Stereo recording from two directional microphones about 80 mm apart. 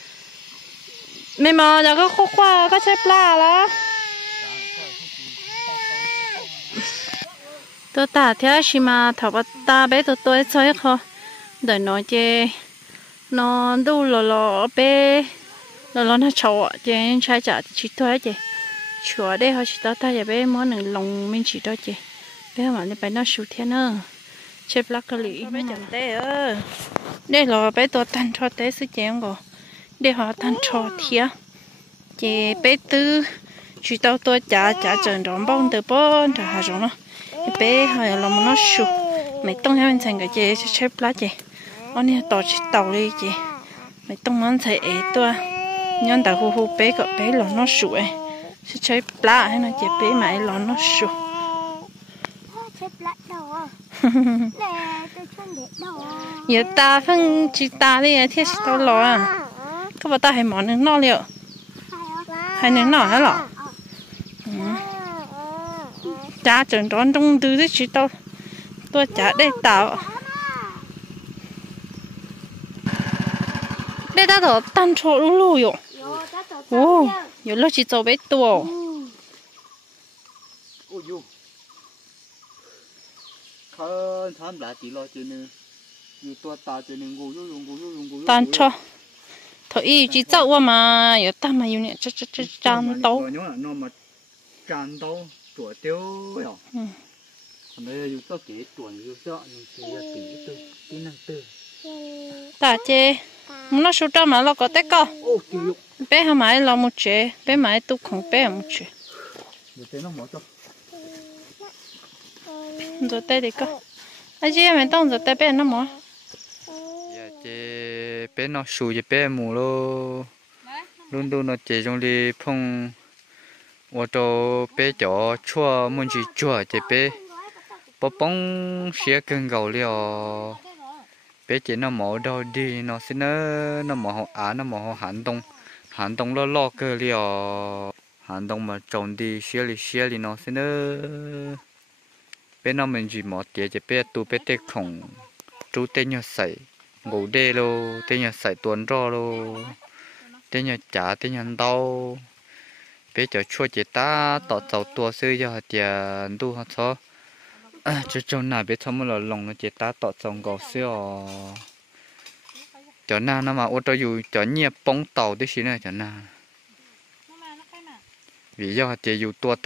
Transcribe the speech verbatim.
妹妹，两个花花，个吃辣啦。tôi ta theo xí mà thảo bắt ta bé tôi tôi chơi khó để nó chơi nó đu lò lò bé lò lò nó chậu chơi trái chả chỉ thôi chơi chùa đây họ chỉ tao ta giờ bé món nướng lòng mình chỉ đó chơi bé mà đi phải nó sụt thế nữa chơi black curly bé chẳng té ơ đây là bé tôi tan cho té sự chơi không đây họ tan cho thiệt chơi bé tư chỉ tao tôi chả chả trơn rộn bông từ bông chả hà rộn nó bé hồi là một nó sụp mày tông theo anh thành cái chế chép lá chế anh ấy tàu chỉ tàu đi chế mày tông món thấy ấy tôi nhân tạo hu hu bé cái bé là nó sụp ấy chép lá hay là chế bé mày là nó sụp giờ ta phân chỉ ta đi thì tao lo à các bạn ta hay món nữa nó liệu hay nữa nó hả lọ cha trần tròn trong tư thế chỉ tao tôi chả để tạo để ta thở tan trộn luôn luôn rồi ô giờ lúc chỉ cho bé tua tan cho thôi ý chỉ cho qua mà giờ ta mà yêu nè cho cho cho chăn tao chăn tao tuổi tiêu rồi, còn đây là có cái tuổi yêu sợ nhưng chỉ là tỷ tư, tỷ năng tư. Ta chơi, nó số trăm mà nó có tết co. Bé hai máy là một chế, bé máy tu không bé một chế. Rồi tay đi co. Anh chị em tông rồi tay bé nó mỏ. Dạ chơi bé nó sù chơi bé mù lo, luôn luôn nó chơi trong đi phong.我做bé cho chua muốn chỉ chua chỉ bé bố bông sẽ cần gạo liệu bé chỉ nó mỏ đâu đi nó xin nó nó mỏ họ á nó mỏ họ hành động hành động lo lo cơ liệu hành động mà trồng đi xía đi xía đi nó xin nó bé nó mình chỉ mỏ tiệt chỉ bé tu bé tê khổng chú tê nhờ sậy ngủ đê lô tê nhờ sậy tuần ro lô tê nhờ chả tê nhờ đau bé cho chua chỉ ta tọt tàu tua sư cho tiền đu họ cho cho cho nào bé cho một lần lòng chỉ ta tọt tàu gò sư cho na nó mà ô tô dù cho nhẹ bóng tàu đấy xí này cho na vì do chỉ dù tua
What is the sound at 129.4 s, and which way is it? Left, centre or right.
Speech, right.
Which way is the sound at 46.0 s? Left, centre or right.
Right.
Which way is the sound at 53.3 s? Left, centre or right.
Right.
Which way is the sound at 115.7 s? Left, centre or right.
Centre.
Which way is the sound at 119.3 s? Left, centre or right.
Centre.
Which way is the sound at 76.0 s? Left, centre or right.
Left.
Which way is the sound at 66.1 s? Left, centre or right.
Right.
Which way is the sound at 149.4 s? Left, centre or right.
Right.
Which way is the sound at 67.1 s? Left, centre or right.
Right.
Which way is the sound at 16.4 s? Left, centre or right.
Left.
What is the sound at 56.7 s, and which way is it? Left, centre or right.
A woman's voice, right.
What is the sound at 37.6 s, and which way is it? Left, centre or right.
A woman's voice, right.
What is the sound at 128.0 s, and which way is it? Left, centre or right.
Speech, right.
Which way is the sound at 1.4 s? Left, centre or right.
Right.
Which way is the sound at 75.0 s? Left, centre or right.
Right.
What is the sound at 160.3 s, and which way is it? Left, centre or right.
Speech, right.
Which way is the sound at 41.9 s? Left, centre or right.
Right.